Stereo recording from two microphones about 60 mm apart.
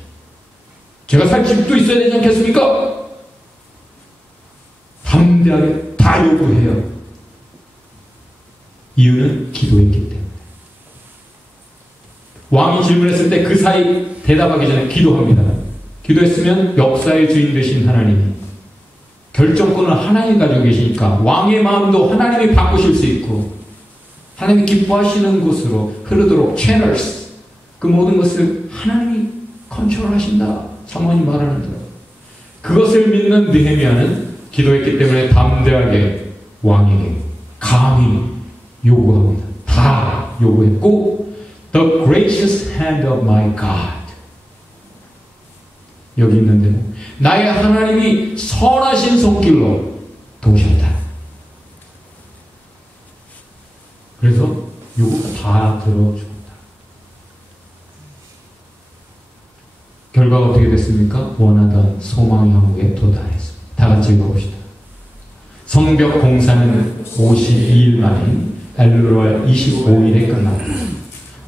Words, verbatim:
제가 살 집도 있어야 되지 않겠습니까? 담대하게 다 요구해요. 이유는 기도했기 때문에. 왕이 질문했을 때 그 사이 대답하기 전에 기도합니다. 기도했으면 역사의 주인 되신 하나님이, 결정권을 하나님이 가지고 계시니까 왕의 마음도 하나님이 바꾸실 수 있고 하나님이 기뻐하시는 곳으로 흐르도록 채널스, 그 모든 것을 하나님이 컨트롤하신다. 사모님 말하는 대로. 그것을 믿는 느헤미야는 기도했기 때문에 담대하게 왕에게 감히 요구합니다. 다 요구했고 The gracious hand of my God. 여기 있는데 나의 하나님이 선하신 손길로 도우셨다. 그래서 요구가 다 들어줍니다. 결과가 어떻게 됐습니까? 원하던 소망의 항목에 도달했습니다. 다 같이 읽어봅시다. 성벽 공사는 오십이 일 만인 엘루월 이십오 일에 끝났다.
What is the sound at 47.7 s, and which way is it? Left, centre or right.
A man's voice, centre.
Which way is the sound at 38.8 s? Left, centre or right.
Centre.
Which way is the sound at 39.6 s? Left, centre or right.
Centre.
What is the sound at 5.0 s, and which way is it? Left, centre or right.
Music, centre.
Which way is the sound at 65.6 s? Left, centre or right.
Centre.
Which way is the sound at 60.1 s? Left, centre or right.
Centre.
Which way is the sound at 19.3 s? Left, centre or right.
Centre.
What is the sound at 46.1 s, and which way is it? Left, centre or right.
A man's voice, centre.